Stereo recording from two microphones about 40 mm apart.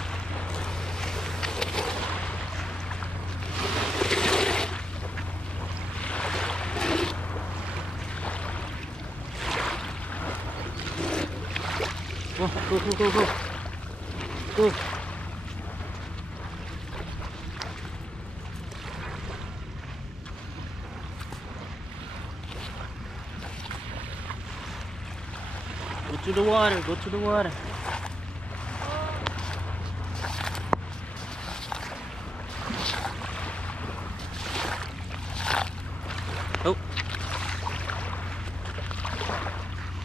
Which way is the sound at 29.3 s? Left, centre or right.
Left.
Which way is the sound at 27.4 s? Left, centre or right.
Centre.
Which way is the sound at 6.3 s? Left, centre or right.
Centre.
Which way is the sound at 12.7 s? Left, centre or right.
Centre.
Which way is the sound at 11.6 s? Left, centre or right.
Centre.